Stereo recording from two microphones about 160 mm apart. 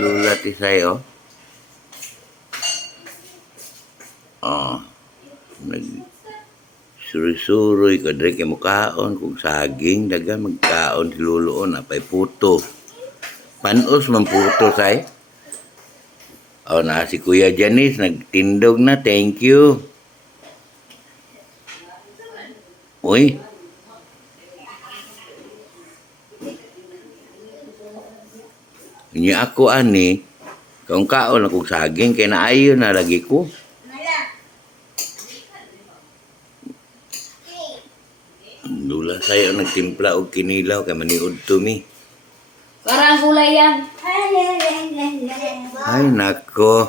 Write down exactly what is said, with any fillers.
Lula Tisay, oh. Oh. Nag-suroy-suroy ka dre kay mukaon kung saging dagan magkaon si Luluon apay puto. Panos man puto say. Oh, na si Kuya Janice nagtindog na, thank you. Uy. Nya ako ani, kung kaon akong saging kay naayo na lagi ko. Lula sayo nagtimpla og kinilaw kay maniud to mi. Parang gulay yan. Ay nako.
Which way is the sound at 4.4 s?
15° left (ahead or behind).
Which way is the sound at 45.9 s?
15° left (ahead or behind).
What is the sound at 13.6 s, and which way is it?
Speech, 20° left (ahead or behind).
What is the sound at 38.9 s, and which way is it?
Speech, 30° left (ahead or behind).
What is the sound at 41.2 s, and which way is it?
Cutlery, 25° left (ahead or behind).